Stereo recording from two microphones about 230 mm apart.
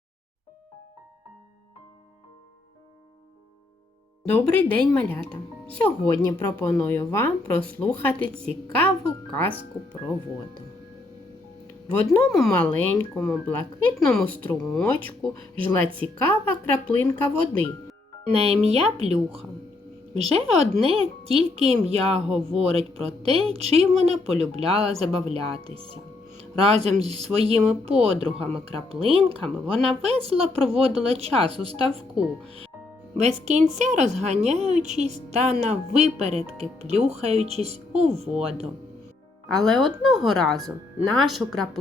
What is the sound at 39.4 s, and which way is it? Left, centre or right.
Speech, centre.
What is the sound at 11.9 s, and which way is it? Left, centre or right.
Speech, centre.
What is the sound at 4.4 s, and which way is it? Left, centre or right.
Speech, centre.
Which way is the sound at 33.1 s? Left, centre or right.
Right.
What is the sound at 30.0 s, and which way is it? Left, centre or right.
Speech, right.